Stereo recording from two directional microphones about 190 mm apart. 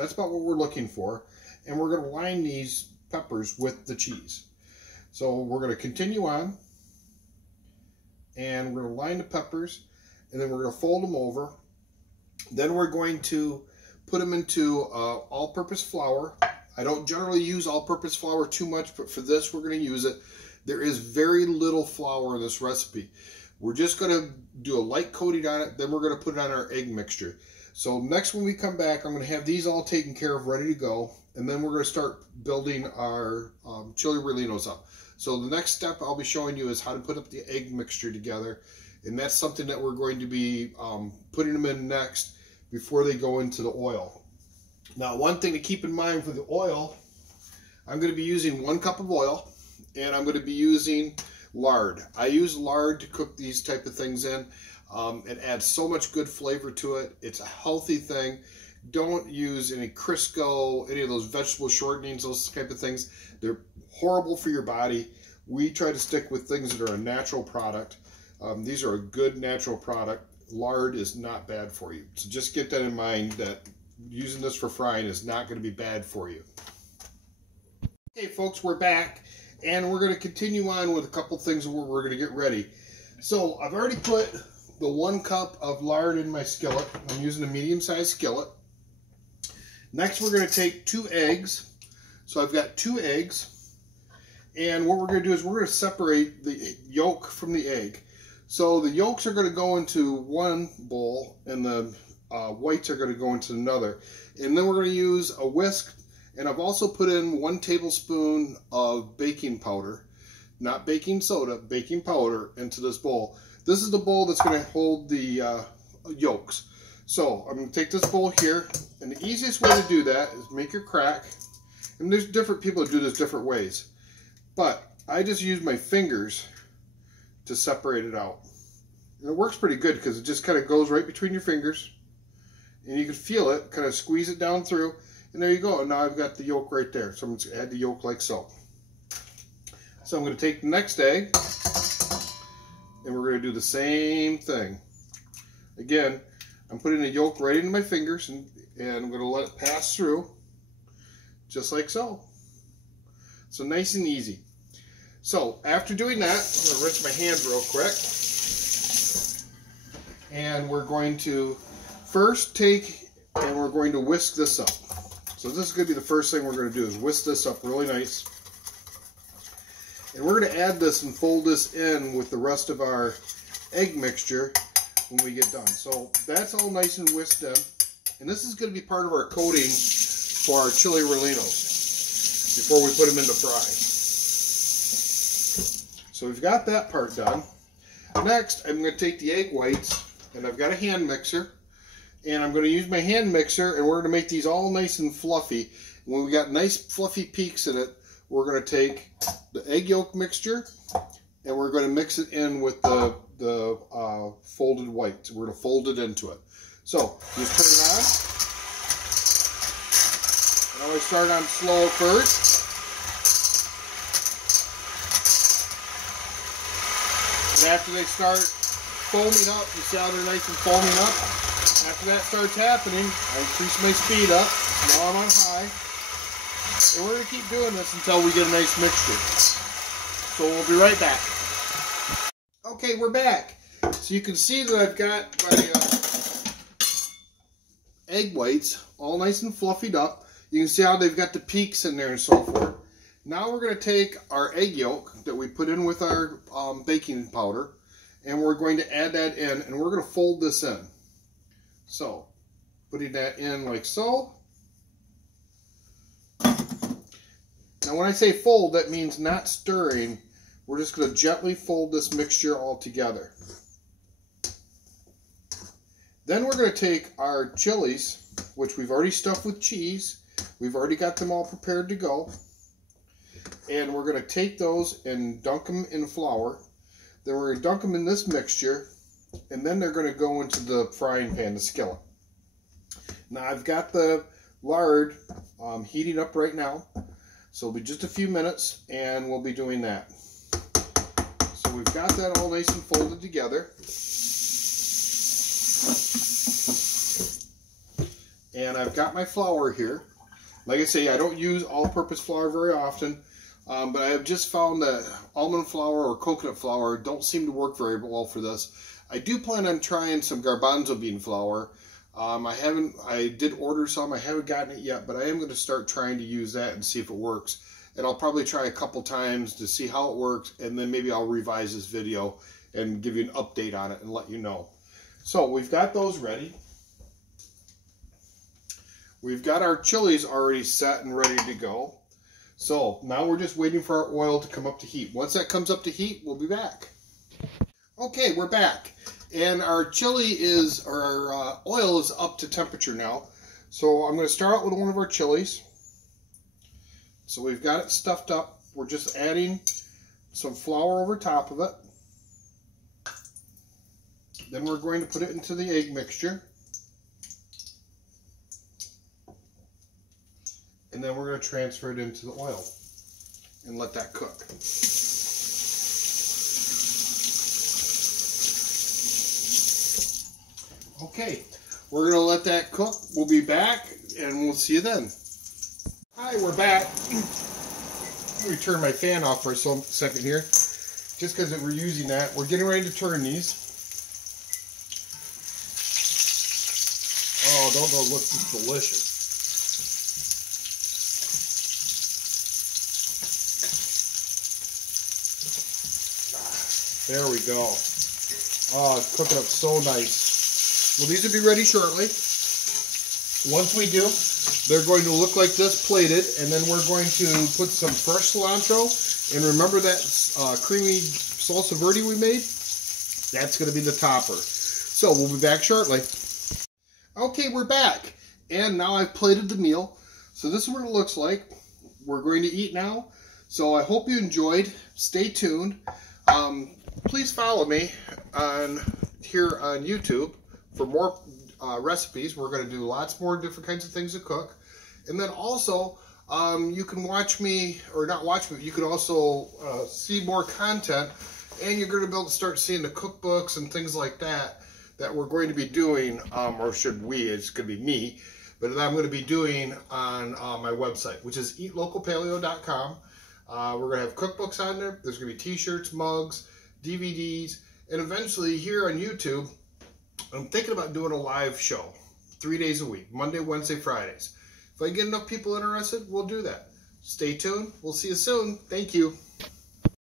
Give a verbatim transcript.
That's about what we're looking for. And we're going to line these peppers with the cheese. So we're going to continue on. And we're going to line the peppers. And then we're going to fold them over. Then we're going to put them into uh, all-purpose flour. I don't generally use all-purpose flour too much, but for this we're going to use it. There is very little flour in this recipe. We're just going to do a light coating on it, then we're going to put it on our egg mixture. So next when we come back, I'm going to have these all taken care of, ready to go, and then we're going to start building our um, chili rellenos up. So the next step I'll be showing you is how to put up the egg mixture together, and that's something that we're going to be um, putting them in next before they go into the oil. Now, one thing to keep in mind for the oil, I'm going to be using one cup of oil, and I'm going to be using lard. I use lard to cook these type of things in. Um, it adds so much good flavor to it. It's a healthy thing. Don't use any Crisco, any of those vegetable shortenings, those type of things. They're horrible for your body. We try to stick with things that are a natural product. Um, these are a good natural product. Lard is not bad for you. So just get that in mind, that using this for frying is not going to be bad for you. Okay, folks, we're back. And we're going to continue on with a couple things where we're going to get ready. So I've already put the one cup of lard in my skillet. I'm using a medium-sized skillet. Next, we're going to take two eggs. So I've got two eggs. And what we're going to do is we're going to separate the yolk from the egg. So the yolks are going to go into one bowl, and the uh, whites are going to go into another. And then we're going to use a whisk. And I've also put in one tablespoon of baking powder, not baking soda, baking powder into this bowl. This is the bowl that's going to hold the uh, yolks. So I'm going to take this bowl here, and the easiest way to do that is make your crack. And there's different people that do this different ways. But I just use my fingers to separate it out. And it works pretty good because it just kind of goes right between your fingers. And you can feel it, kind of squeeze it down through. And there you go. And now I've got the yolk right there. So I'm going to add the yolk like so. So I'm going to take the next egg, and we're going to do the same thing. Again, I'm putting the yolk right into my fingers, and, and I'm going to let it pass through, just like so. So nice and easy. So after doing that, I'm going to rinse my hands real quick. And we're going to first take, and we're going to whisk this up. So this is going to be the first thing we're going to do, is whisk this up really nice. And we're going to add this and fold this in with the rest of our egg mixture when we get done. So that's all nice and whisked in. And this is going to be part of our coating for our chili rellenos before we put them in the fry. So we've got that part done. Next, I'm going to take the egg whites, and I've got a hand mixer. And I'm going to use my hand mixer, and we're going to make these all nice and fluffy. When we got nice fluffy peaks in it, we're going to take the egg yolk mixture, and we're going to mix it in with the, the uh, folded whites. We're going to fold it into it. So, just turn it on. And I always start on slow first. And after they start foaming up, you see how they're nice and foaming up? After that starts happening, I increase my speed up. Now I'm on high. And we're going to keep doing this until we get a nice mixture. So we'll be right back. Okay, we're back. So you can see that I've got my, uh, egg whites, all nice and fluffied up. You can see how they've got the peaks in there and so forth. Now we're going to take our egg yolk that we put in with our um, baking powder, and we're going to add that in, and we're going to fold this in. So, putting that in like so. Now when I say fold, that means not stirring. We're just going to gently fold this mixture all together. Then we're going to take our chilies, which we've already stuffed with cheese. We've already got them all prepared to go. And we're going to take those and dunk them in flour. Then we're going to dunk them in this mixture. And then they're going to go into the frying pan, the skillet. Now I've got the lard um, heating up right now. So it'll be just a few minutes and we'll be doing that. So we've got that all nice and folded together. And I've got my flour here. Like I say, I don't use all-purpose flour very often. Um, but I have just found that almond flour or coconut flour don't seem to work very well for this. I do plan on trying some garbanzo bean flour. Um, I haven't, I did order some, I haven't gotten it yet, but I am going to start trying to use that and see if it works. And I'll probably try a couple times to see how it works, and then maybe I'll revise this video and give you an update on it and let you know. So we've got those ready. We've got our chilies already set and ready to go. So now we're just waiting for our oil to come up to heat. Once that comes up to heat, we'll be back. Okay, we're back. And our chili is, or our uh, oil is up to temperature now. So I'm going to start out with one of our chilies. So we've got it stuffed up. We're just adding some flour over top of it. Then we're going to put it into the egg mixture. And then we're going to transfer it into the oil and let that cook. Okay, we're going to let that cook. We'll be back and we'll see you then. Hi, we're back. Let me turn my fan off for a second here. Just because we're using that. We're getting ready to turn these. Oh, don't know, it looks just delicious. There we go. Oh, it's cooking up so nice. Well, these will be ready shortly. Once we do, they're going to look like this plated, and then we're going to put some fresh cilantro. And remember that uh, creamy salsa verde we made? That's going to be the topper. So we'll be back shortly. Okay, we're back. And now I've plated the meal. So this is what it looks like. We're going to eat now. So I hope you enjoyed. Stay tuned. Um, please follow me on here on YouTube for more uh, recipes. We're going to do lots more different kinds of things to cook. And then also, um, you can watch me, or not watch me, you can also uh, see more content, and you're going to be able to start seeing the cookbooks and things like that that we're going to be doing, um, or should we, it's going to be me, but that I'm going to be doing on uh, my website, which is eat local paleo dot com. Uh, we're going to have cookbooks on there. There's going to be t-shirts, mugs, D V Ds, and eventually here on YouTube, I'm thinking about doing a live show three days a week, Monday, Wednesday, Fridays. If I get enough people interested, we'll do that. Stay tuned. We'll see you soon. Thank you.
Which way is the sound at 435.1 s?
10° left (ahead or behind).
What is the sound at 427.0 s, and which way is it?
Speech, 15° left (ahead or behind).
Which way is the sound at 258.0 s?
20° left (ahead or behind).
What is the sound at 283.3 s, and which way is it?
Speech, 20° left (ahead or behind).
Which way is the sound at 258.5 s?
20° left (ahead or behind).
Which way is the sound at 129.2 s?
20° left (ahead or behind).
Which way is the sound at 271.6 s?
20° left (ahead or behind).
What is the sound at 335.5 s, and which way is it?
Speech, 25° left (ahead or behind).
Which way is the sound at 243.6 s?
15° left (ahead or behind).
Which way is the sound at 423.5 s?
25° left (ahead or behind).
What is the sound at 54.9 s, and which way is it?
Speech, 30° left (ahead or behind).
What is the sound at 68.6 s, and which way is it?
Speech, 30° left (ahead or behind).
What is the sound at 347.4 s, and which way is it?
Speech, 30° left (ahead or behind).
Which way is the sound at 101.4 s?
25° left (ahead or behind).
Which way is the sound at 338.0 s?
35° left (ahead or behind).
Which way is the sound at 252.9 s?
20° left (ahead or behind).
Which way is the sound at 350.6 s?
25° left (ahead or behind).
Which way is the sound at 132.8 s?
20° left (ahead or behind).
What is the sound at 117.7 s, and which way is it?
A man's voice, 25° left (ahead or behind).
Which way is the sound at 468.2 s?
15° left (ahead or behind).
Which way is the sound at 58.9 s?
35° left (ahead or behind).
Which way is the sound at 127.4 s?
20° left (ahead or behind).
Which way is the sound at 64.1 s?
30° left (ahead or behind).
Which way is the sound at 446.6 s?
15° left (ahead or behind).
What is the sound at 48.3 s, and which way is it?
Speech, 35° left (ahead or behind).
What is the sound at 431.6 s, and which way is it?
Speech, 10° left (ahead or behind).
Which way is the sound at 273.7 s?
20° left (ahead or behind).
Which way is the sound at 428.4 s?
10° left (ahead or behind).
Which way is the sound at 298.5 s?
25° left (ahead or behind).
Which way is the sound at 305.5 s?
20° left (ahead or behind).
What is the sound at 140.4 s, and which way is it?
A man's voice, 20° left (ahead or behind).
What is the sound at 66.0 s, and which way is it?
Speech, 30° left (ahead or behind).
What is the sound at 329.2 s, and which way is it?
Speech, 25° left (ahead or behind).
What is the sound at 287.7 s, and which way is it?
Speech, 20° left (ahead or behind).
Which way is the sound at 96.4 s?
30° left (ahead or behind).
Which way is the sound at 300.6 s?
25° left (ahead or behind).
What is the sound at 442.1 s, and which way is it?
Speech, 10° left (ahead or behind).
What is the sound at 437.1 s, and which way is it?
Speech, 10° left (ahead or behind).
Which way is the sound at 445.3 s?
Centre (ahead or behind).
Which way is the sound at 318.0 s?
20° left (ahead or behind).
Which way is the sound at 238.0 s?
20° left (ahead or behind).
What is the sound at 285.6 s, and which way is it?
Speech, 25° left (ahead or behind).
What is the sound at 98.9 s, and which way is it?
Speech, 20° left (ahead or behind).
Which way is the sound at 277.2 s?
20° left (ahead or behind).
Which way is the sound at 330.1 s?
40° left (ahead or behind).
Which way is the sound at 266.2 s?
20° left (ahead or behind).